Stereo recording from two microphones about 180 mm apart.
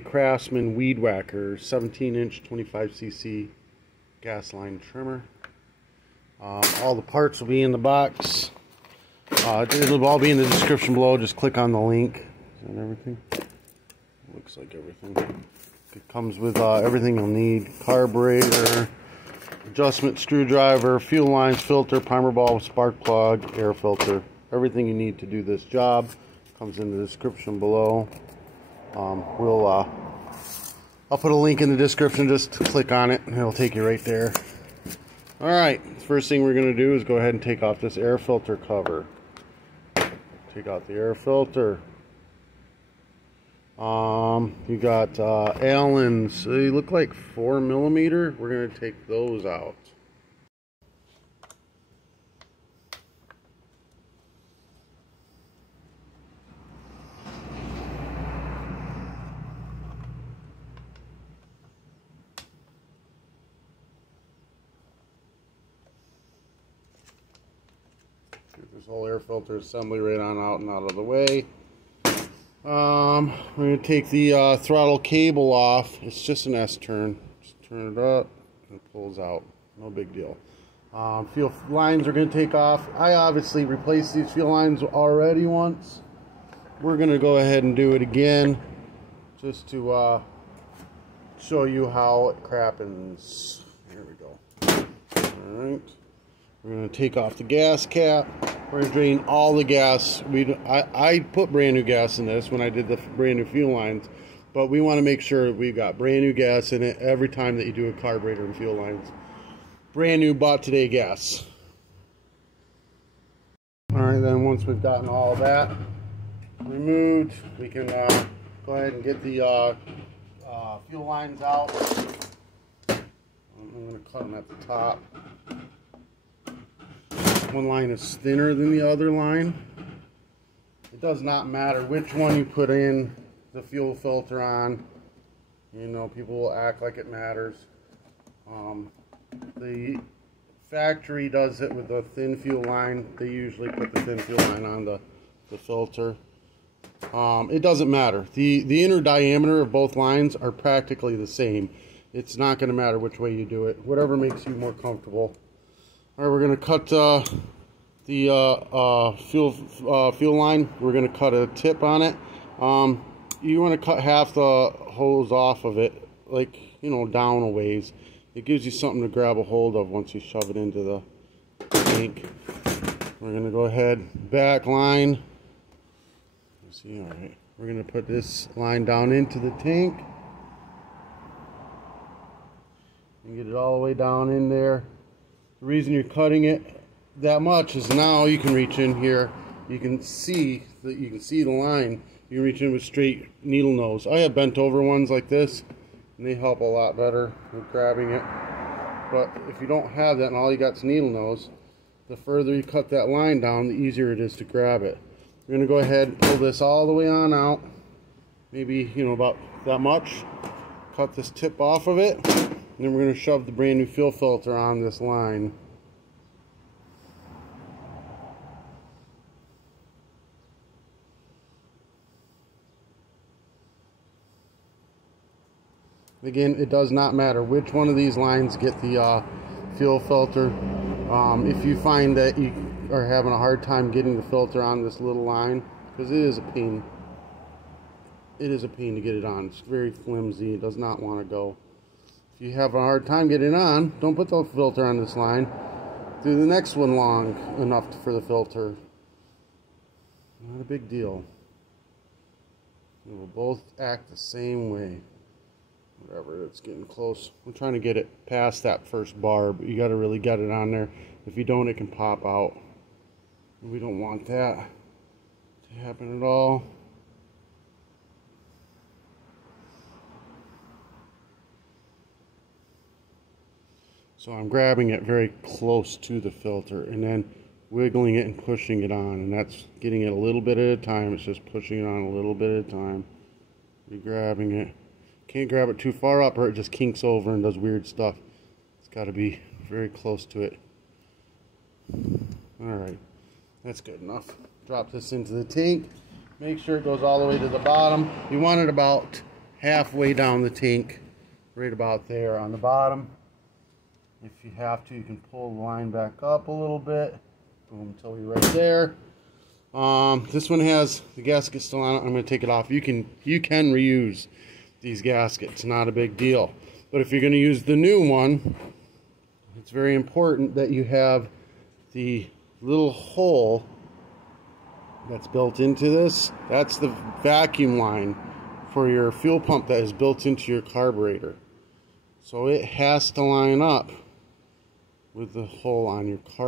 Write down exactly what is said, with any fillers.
Craftsman Weed Whacker seventeen inch twenty-five C C gas line trimmer. Um, all the parts will be in the box. Uh, it'll all be in the description below. Just click on the link. Is that everything? Looks like everything. It comes with uh, everything you'll need: carburetor, adjustment screwdriver, fuel lines, filter, primer bulb, spark plug, air filter. Everything you need to do this job comes in the description below. Um, we'll uh, I'll put a link in the description. Just click on it and it'll take you right there. Alright, first thing we're going to do is go ahead and take off this air filter cover. Take out the air filter. Um, you got uh, Allen's. They look like four millimeter. We're going to take those out. Get this whole air filter assembly right on out and out of the way. Um, we're going to take the uh, throttle cable off. It's just an S-turn. Just turn it up and it pulls out. No big deal. Um, fuel lines are going to take off. I obviously replaced these fuel lines already once. We're going to go ahead and do it again just to uh, show you how it crappens. Here we go. Alright. We're going to take off the gas cap. We're going to drain all the gas. We I, I put brand new gas in this when I did the brand new fuel lines, but we want to make sure we've got brand new gas in it every time that you do a carburetor and fuel lines. Brand new, bought today gas. Alright, then once we've gotten all of that removed, we can uh, go ahead and get the uh, uh, fuel lines out. I'm going to cut them at the top. One line is thinner than the other line. It does not matter which one you put in the fuel filter on. You know, people will act like it matters. Um, the factory does it with the thin fuel line. They usually put the thin fuel line on the, the filter. Um, it doesn't matter. The, the inner diameter of both lines are practically the same. It's not going to matter which way you do it. Whatever makes you more comfortable. All right, we're going to cut uh, the uh, uh, fuel uh, fuel line. We're going to cut a tip on it. Um, you want to cut half the hose off of it, like, you know, down a ways. It gives you something to grab a hold of once you shove it into the tank. We're going to go ahead, back line. Let's see, all right. We're going to put this line down into the tank. and get it all the way down in there. The reason you're cutting it that much is now you can reach in here. You can see that you can see the line. You can reach in with straight needle nose. I have bent over ones like this, and they help a lot better with grabbing it. But if you don't have that and all you got is needle nose, the further you cut that line down, the easier it is to grab it. You're going to go ahead and pull this all the way on out, maybe, you know, about that much. Cut this tip off of it, and then we're going to shove the brand new fuel filter on this line. Again, it does not matter which one of these lines get the uh, fuel filter. Um, if you find that you are having a hard time getting the filter on this little line, because it is a pain. It is a pain to get it on. It's very flimsy. It does not want to go. If you have a hard time getting it on, don't put the filter on this line. Do the next one long enough for the filter. Not a big deal. It will both act the same way. Whatever, it's getting close. I'm trying to get it past that first bar, but you got to really get it on there. If you don't, it can pop out. We don't want that to happen at all. So I'm grabbing it very close to the filter and then wiggling it and pushing it on, and that's getting it a little bit at a time. It's just pushing it on a little bit at a time. You're grabbing it. Can't grab it too far up or it just kinks over and does weird stuff. It's got to be very close to it. Alright, that's good enough. Drop this into the tank. Make sure it goes all the way to the bottom. You want it about halfway down the tank, right about there on the bottom. If you have to, you can pull the line back up a little bit. Boom, until you're right there. Um, this one has the gasket still on it. I'm going to take it off. You can you can reuse these gaskets, not a big deal. But if you're going to use the new one, it's very important that you have the little hole that's built into this. That's the vacuum line for your fuel pump that is built into your carburetor. So it has to line up with the hole on your carburetor.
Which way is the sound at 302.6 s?
15° right (ahead or behind).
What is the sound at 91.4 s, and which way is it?
Speech, 45° right (ahead or behind).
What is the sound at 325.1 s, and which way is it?
Speech, 35° right (ahead or behind).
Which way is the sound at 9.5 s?
10° right (ahead or behind).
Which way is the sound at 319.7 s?
55° right (ahead or behind).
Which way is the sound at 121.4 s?
25° right (ahead or behind).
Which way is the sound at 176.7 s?
40° right (ahead or behind).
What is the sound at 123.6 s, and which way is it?
Speech, 45° right (ahead or behind).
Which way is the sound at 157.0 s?
40° right (ahead or behind).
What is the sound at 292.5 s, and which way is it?
Speech, 45° right (ahead or behind).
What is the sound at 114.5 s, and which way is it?
Speech, 55° right (ahead or behind).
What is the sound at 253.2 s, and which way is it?
Speech, 50° right (ahead or behind).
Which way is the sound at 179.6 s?
45° right (ahead or behind).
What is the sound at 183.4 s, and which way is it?
Speech, 40° right (ahead or behind).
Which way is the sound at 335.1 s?
35° right (ahead or behind).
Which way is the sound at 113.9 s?
15° right (ahead or behind).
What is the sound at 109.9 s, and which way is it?
Speech, 45° right (ahead or behind).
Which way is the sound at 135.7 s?
50° right (ahead or behind).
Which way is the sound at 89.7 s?
55° right (ahead or behind).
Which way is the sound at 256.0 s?
50° right (ahead or behind).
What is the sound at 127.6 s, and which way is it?
Speech, 55° right (ahead or behind).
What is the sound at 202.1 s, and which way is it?
Speech, 55° right (ahead or behind).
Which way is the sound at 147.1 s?
50° right (ahead or behind).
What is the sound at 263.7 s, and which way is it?
Speech, 45° right (ahead or behind).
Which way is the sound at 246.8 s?
50° right (ahead or behind).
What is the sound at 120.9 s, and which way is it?
Speech, 35° right (ahead or behind).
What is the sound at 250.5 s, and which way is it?
Speech, 50° right (ahead or behind).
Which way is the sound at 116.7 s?
45° right (ahead or behind).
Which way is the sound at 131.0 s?
55° right (ahead or behind).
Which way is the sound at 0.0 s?
5° right (ahead or behind).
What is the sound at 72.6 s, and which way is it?
Speech, 50° right (ahead or behind).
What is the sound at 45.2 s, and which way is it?
Speech, 10° right (ahead or behind).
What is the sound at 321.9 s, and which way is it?
Speech, 40° right (ahead or behind).